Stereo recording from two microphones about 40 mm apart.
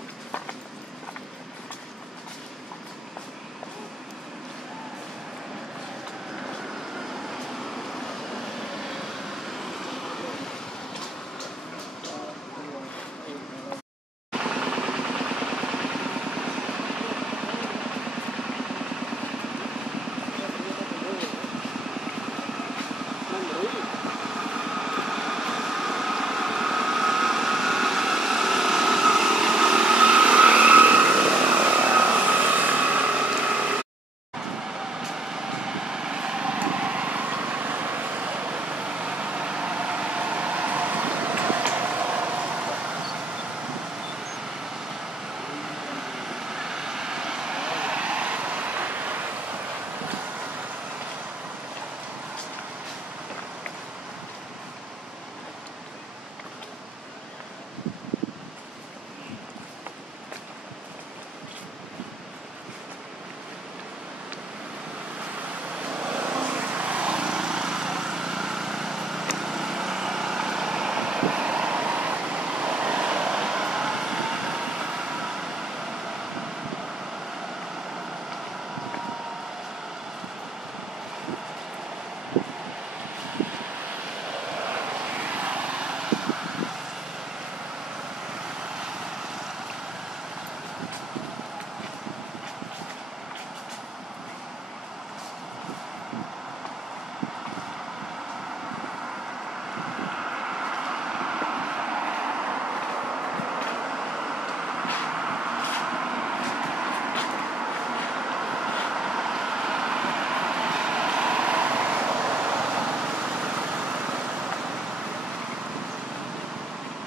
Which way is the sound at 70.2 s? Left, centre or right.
Centre.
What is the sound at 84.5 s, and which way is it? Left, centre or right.
Vehicle, right.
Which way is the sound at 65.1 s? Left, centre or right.
Right.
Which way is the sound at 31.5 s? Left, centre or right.
Right.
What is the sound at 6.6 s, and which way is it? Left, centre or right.
Vehicle, centre.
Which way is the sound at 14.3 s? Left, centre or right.
Right.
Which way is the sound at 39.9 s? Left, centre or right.
Right.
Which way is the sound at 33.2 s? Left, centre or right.
Right.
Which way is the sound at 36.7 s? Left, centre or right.
Right.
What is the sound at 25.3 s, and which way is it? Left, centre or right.
Vehicle, centre.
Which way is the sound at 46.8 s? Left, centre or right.
Centre.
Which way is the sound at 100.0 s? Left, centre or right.
Centre.